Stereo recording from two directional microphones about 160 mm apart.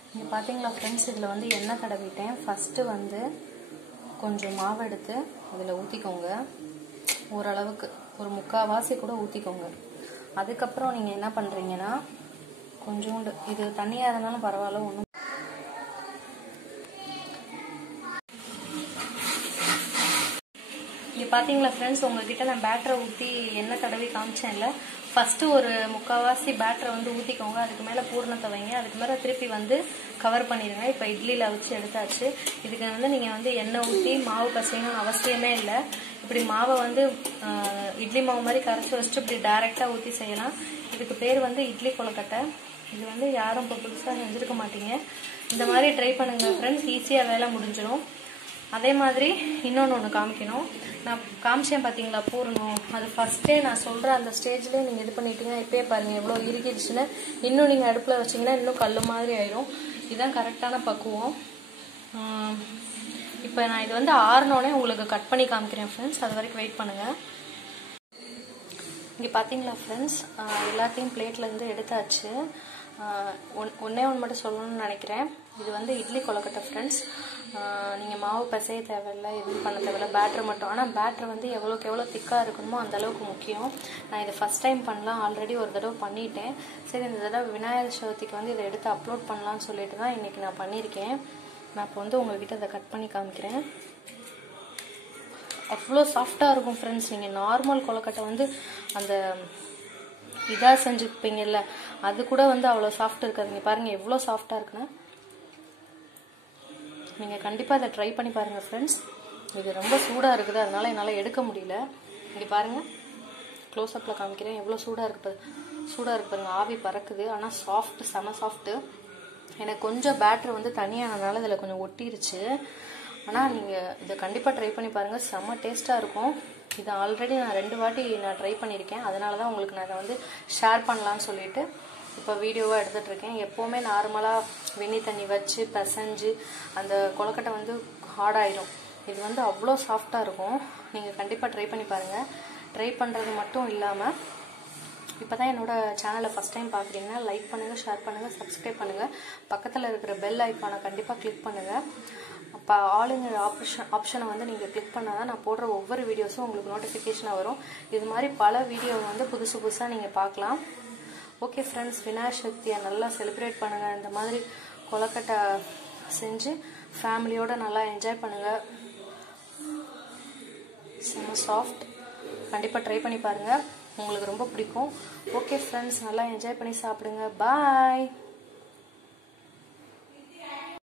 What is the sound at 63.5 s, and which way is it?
A woman's voice, 10° left (ahead or behind).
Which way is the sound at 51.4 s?
Centre (ahead or behind).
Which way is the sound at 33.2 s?
10° left (ahead or behind).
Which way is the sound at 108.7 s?
20° right (ahead or behind).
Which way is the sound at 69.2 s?
10° left (ahead or behind).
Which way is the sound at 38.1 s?
10° left (ahead or behind).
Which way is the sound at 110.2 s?
5° right (ahead or behind).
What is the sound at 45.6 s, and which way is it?
A woman's voice, 10° left (ahead or behind).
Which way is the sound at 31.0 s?
10° left (ahead or behind).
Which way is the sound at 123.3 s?
5° right (ahead or behind).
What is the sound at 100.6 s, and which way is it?
A woman's voice, 10° right (ahead or behind).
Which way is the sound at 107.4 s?
5° right (ahead or behind).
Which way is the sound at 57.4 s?
20° right (ahead or behind).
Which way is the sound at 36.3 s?
10° left (ahead or behind).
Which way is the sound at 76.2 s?
10° left (ahead or behind).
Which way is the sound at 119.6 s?
Centre (ahead or behind).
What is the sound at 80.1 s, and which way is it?
A woman's voice, 10° left (ahead or behind).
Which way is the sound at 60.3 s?
10° right (ahead or behind).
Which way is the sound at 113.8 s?
Centre (ahead or behind).